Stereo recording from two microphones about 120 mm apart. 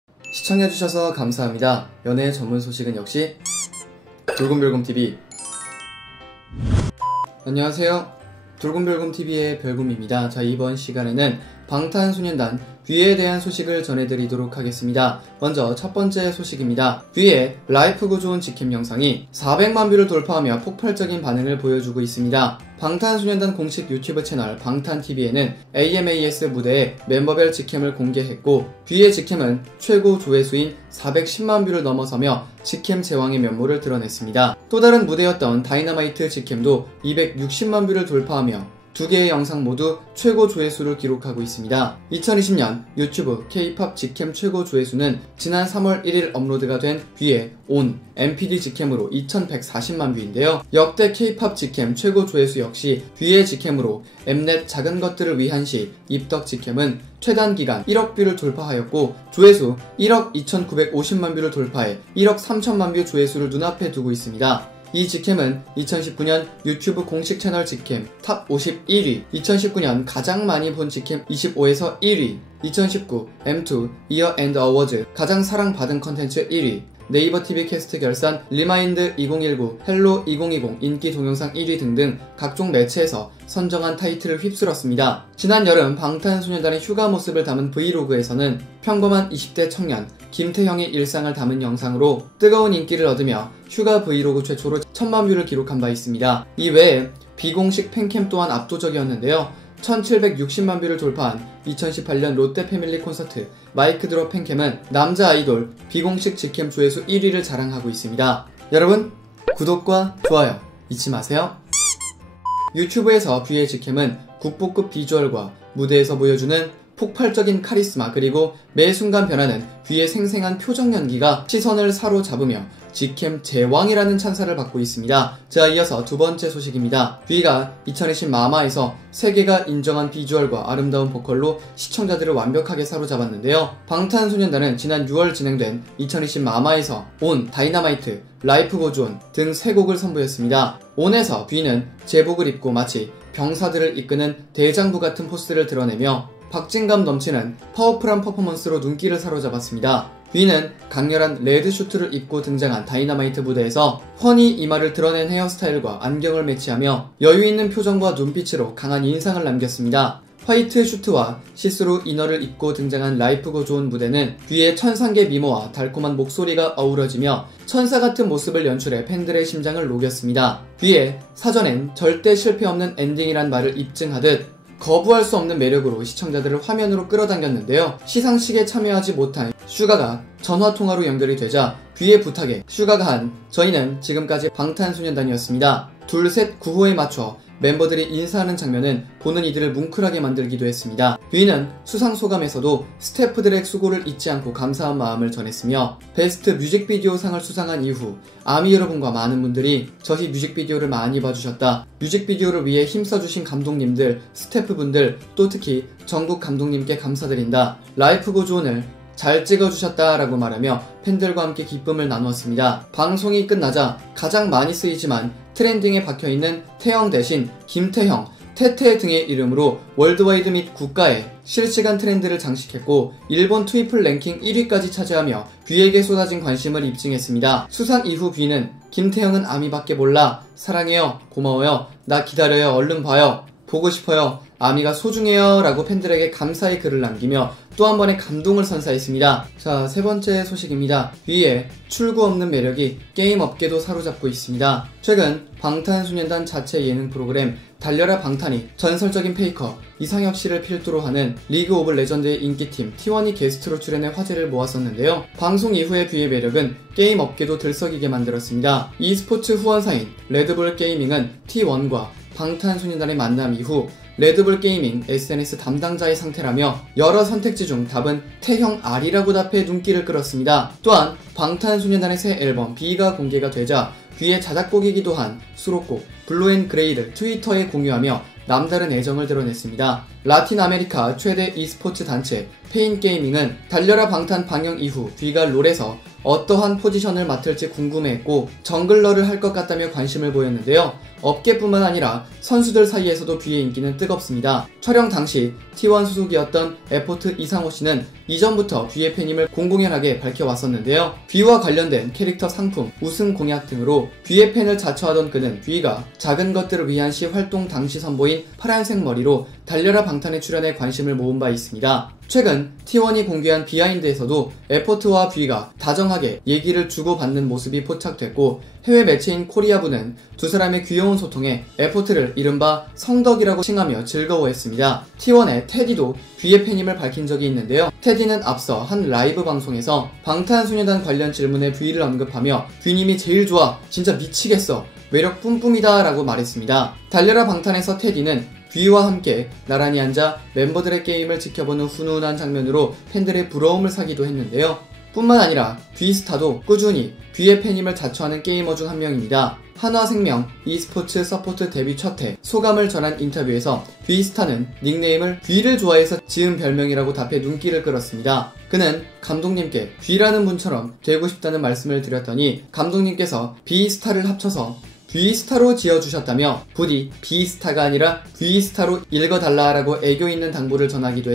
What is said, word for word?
시청해주셔서 감사합니다. 연애 전문 소식은 역시 돌곰별곰티비. 안녕하세요, 돌곰별곰티비의 별곰입니다. 자, 이번 시간에는 방탄소년단 뷔에 대한 소식을 전해드리도록 하겠습니다. 먼저 첫 번째 소식입니다. 뷔의 라이프고 좋은 직캠 영상이 사백만 뷰를 돌파하며 폭발적인 반응을 보여주고 있습니다. 방탄소년단 공식 유튜브 채널 방탄티비에는 에이엠에이에스 무대에 멤버별 직캠을 공개했고, 뷔의 직캠은 최고 조회수인 사백십만 뷰를 넘어서며 직캠 제왕의 면모를 드러냈습니다. 또 다른 무대였던 다이너마이트 직캠도 이백육십만 뷰를 돌파하며 두 개의 영상 모두 최고 조회수를 기록하고 있습니다. 이천이십 년 유튜브 K-팝 직캠 최고 조회수는 지난 삼월 일일 업로드가 된 뷔의 온 엠피디 직캠으로 이천백사십만 뷰인데요. 역대 K-팝 직캠 최고 조회수 역시 뷔의 직캠으로 엠넷 작은 것들을 위한 시 입덕 직캠은 최단 기간 일억 뷰를 돌파하였고, 조회수 일억 이천구백오십만 뷰를 돌파해 일억 삼천만 뷰 조회수를 눈앞에 두고 있습니다. 이 직캠은 이천십구 년 유튜브 공식 채널 직캠 탑 오십일 위, 이천십구 년 가장 많이 본 직캠 이십오에서 일 위, 이천십구 엠투 이어 앤드 어워즈 가장 사랑받은 컨텐츠 일 위, 네이버 티비 캐스트 결산 리마인드 이천십구, 헬로 이천이십 인기 동영상 일 위 등등 각종 매체에서 선정한 타이틀을 휩쓸었습니다. 지난 여름 방탄소년단의 휴가 모습을 담은 브이로그에서는 평범한 이십 대 청년 김태형의 일상을 담은 영상으로 뜨거운 인기를 얻으며 휴가 브이로그 최초로 천만 뷰를 기록한 바 있습니다. 이외에 비공식 팬캠 또한 압도적이었는데요. 천칠백육십만 뷰를 돌파한 이천십팔 년 롯데패밀리 콘서트 마이크 드롭 팬캠은 남자 아이돌 비공식 직캠 조회수 일 위를 자랑하고 있습니다. 여러분, 구독과 좋아요 잊지 마세요. 유튜브에서 뷔의 직캠은 국보급 비주얼과 무대에서 보여주는 폭발적인 카리스마, 그리고 매 순간 변하는 뷔의 생생한 표정 연기가 시선을 사로잡으며 직캠 제왕이라는 찬사를 받고 있습니다. 자, 이어서 두 번째 소식입니다. 뷔가 이천이십 마마에서 세계가 인정한 비주얼과 아름다운 보컬로 시청자들을 완벽하게 사로잡았는데요. 방탄소년단은 지난 유월 진행된 이천이십 마마에서 온, 다이너마이트, 라이프 고즈 온 등 세 곡을 선보였습니다. 온에서 뷔는 제복을 입고 마치 병사들을 이끄는 대장부 같은 포스를 드러내며 박진감 넘치는 파워풀한 퍼포먼스로 눈길을 사로잡았습니다. 뷔는 강렬한 레드 슈트를 입고 등장한 다이너마이트 무대에서 훤히 이마를 드러낸 헤어스타일과 안경을 매치하며 여유있는 표정과 눈빛으로 강한 인상을 남겼습니다. 화이트 슈트와 시스루 이너를 입고 등장한 라이프 고즈 온 무대는 뷔의 천상계 미모와 달콤한 목소리가 어우러지며 천사 같은 모습을 연출해 팬들의 심장을 녹였습니다. 뷔의 사전엔 절대 실패 없는 엔딩이란 말을 입증하듯 거부할 수 없는 매력으로 시청자들을 화면으로 끌어당겼는데요. 시상식에 참여하지 못한 슈가가 전화통화로 연결이 되자 뷔의 부탁에 슈가가 한 "저희는 지금까지 방탄소년단이었습니다. 둘, 셋, 구호에 맞춰 멤버들이 인사하는 장면은 보는 이들을 뭉클하게 만들기도 했습니다. 뷔는 수상 소감에서도 스태프들의 수고를 잊지 않고 감사한 마음을 전했으며, 베스트 뮤직비디오 상을 수상한 이후 아미 여러분과 많은 분들이 저희 뮤직비디오를 많이 봐주셨다, 뮤직비디오를 위해 힘써주신 감독님들, 스태프분들, 또 특히 정국 감독님께 감사드린다. 라이프 고즈 오늘 잘 찍어주셨다 라고 말하며 팬들과 함께 기쁨을 나누었습니다. 방송이 끝나자 가장 많이 쓰이지만 트렌딩에 박혀있는 태영 대신 김태형, 태태 등의 이름으로 월드와이드 및 국가의 실시간 트렌드를 장식했고 일본 트위플 랭킹 일 위까지 차지하며 뷔에게 쏟아진 관심을 입증했습니다. 수상 이후 뷔는 김태형은 아미밖에 몰라, 사랑해요, 고마워요, 나 기다려요, 얼른 봐요, 보고 싶어요, 아미가 소중해요 라고 팬들에게 감사의 글을 남기며 또 한 번의 감동을 선사했습니다. 자, 세 번째 소식입니다. 뷔의 출구 없는 매력이 게임 업계도 사로잡고 있습니다. 최근 방탄소년단 자체 예능 프로그램 달려라 방탄이 전설적인 페이커 이상혁 씨를 필두로 하는 리그 오브 레전드의 인기팀 티 원이 게스트로 출연해 화제를 모았었는데요. 방송 이후의 뷔의 매력은 게임 업계도 들썩이게 만들었습니다. e스포츠 후원사인 레드불 게이밍은 티 원과 방탄소년단의 만남 이후 레드불 게이밍 에스엔에스 담당자의 상태라며 여러 선택지 중 답은 태형 R이라고 답해 눈길을 끌었습니다. 또한 방탄소년단의 새 앨범 B가 공개가 되자 뷔의 자작곡이기도 한 수록곡 블루 앤 그레이를 트위터에 공유하며 남다른 애정을 드러냈습니다. 라틴 아메리카 최대 e스포츠 단체 페인게이밍은 달려라 방탄 방영 이후 뷔가 롤에서 어떠한 포지션을 맡을지 궁금해했고 정글러를 할 것 같다며 관심을 보였는데요. 업계뿐만 아니라 선수들 사이에서도 뷔의 인기는 뜨겁습니다. 촬영 당시 티 원 소속이었던 에포트 이상호 씨는 이전부터 뷔의 팬임을 공공연하게 밝혀왔었는데요. 뷔와 관련된 캐릭터 상품, 우승 공약 등으로 뷔의 팬을 자처하던 그는 뷔가 작은 것들을 위한 시 활동 당시 선보인 파란색 머리로 달려라 방탄에 출연해 관심을 모은 바 있습니다. 최근 티 원이 공개한 비하인드에서도 에포트와 뷔가 다정하게 얘기를 주고받는 모습이 포착됐고 해외 매체인 코리아부는 두 사람의 귀여운 소통에 에포트를 이른바 성덕이라고 칭하며 즐거워했습니다. 티 원의 테디도 뷔의 팬임을 밝힌 적이 있는데요. 테디는 앞서 한 라이브 방송에서 방탄소년단 관련 질문에 뷔를 언급하며 뷔님이 제일 좋아, 진짜 미치겠어, 매력 뿜뿜이다 라고 말했습니다. 달려라 방탄에서 테디는 뷔와 함께 나란히 앉아 멤버들의 게임을 지켜보는 훈훈한 장면으로 팬들의 부러움을 사기도 했는데요. 뿐만 아니라 뷔스타도 꾸준히 뷔의 팬임을 자처하는 게이머 중 한 명입니다. 한화생명 e스포츠 서포트 데뷔 첫해 소감을 전한 인터뷰에서 뷔스타는 닉네임을 뷔를 좋아해서 지은 별명이라고 답해 눈길을 끌었습니다. 그는 감독님께 뷔라는 분처럼 되고 싶다는 말씀을 드렸더니 감독님께서 뷔스타를 합쳐서 뷔스타로 지어주셨다며 부디 뷔스타가 아니라 뷔스타로 읽어달라라고 애교 있는 당부를 전하기도 했습니다.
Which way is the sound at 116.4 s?
30° right (ahead or behind).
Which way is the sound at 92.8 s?
35° right (ahead or behind).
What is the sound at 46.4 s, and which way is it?
Speech, 35° right (ahead or behind).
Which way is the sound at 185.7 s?
35° right (ahead or behind).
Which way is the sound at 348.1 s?
35° right (ahead or behind).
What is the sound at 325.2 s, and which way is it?
Speech, 35° right (ahead or behind).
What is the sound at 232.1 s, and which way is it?
Speech, 35° right (ahead or behind).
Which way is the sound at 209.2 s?
35° right (ahead or behind).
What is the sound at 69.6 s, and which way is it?
Speech, 35° right (ahead or behind).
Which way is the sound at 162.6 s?
35° right (ahead or behind).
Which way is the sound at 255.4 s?
35° right (ahead or behind).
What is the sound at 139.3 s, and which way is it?
Speech, 35° right (ahead or behind).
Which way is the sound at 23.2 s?
30° right (ahead or behind).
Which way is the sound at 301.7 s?
35° right (ahead or behind).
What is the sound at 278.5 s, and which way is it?
Speech, 35° right (ahead or behind).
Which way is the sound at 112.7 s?
30° right (ahead or behind).